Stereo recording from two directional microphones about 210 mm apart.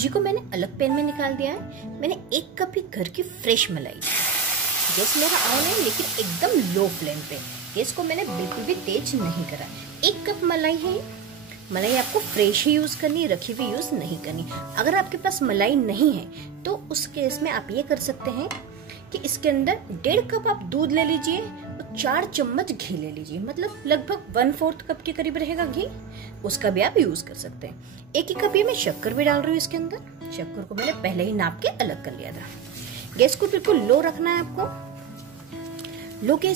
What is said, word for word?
जी को मैंने अलग पैन में निकाल दिया है। मैंने एक कप ही घर की फ्रेश मलाई, गैस मेरा ऑन है लेकिन एकदम लो फ्लेम पे, गैस को मैंने बिल्कुल भी तेज नहीं करा। एक कप मलाई है, मलाई आपको फ्रेश ही यूज करनी, रखी हुई यूज नहीं करनी। अगर आपके पास मलाई नहीं है तो उस केस में आप ये कर सकते हैं कि इसके अंदर डेढ़ कप आप दूध ले लीजिए और चार चम्मच घी ले लीजिए, मतलब लगभग वन फोर्थ कप के करीब रहेगा घी, उसका भी आप यूज कर सकते हैं। एक ही कप ये मैं शक्कर भी डाल रही हूँ इसके अंदर। शक्कर को मैंने पहले ही नाप के अलग कर लिया था। गैस को बिल्कुल लो रखना है आपको, लो गैस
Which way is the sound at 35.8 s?
45° right (ahead or behind).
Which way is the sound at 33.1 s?
45° right (ahead or behind).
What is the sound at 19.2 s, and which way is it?
A woman's voice, 45° right (ahead or behind).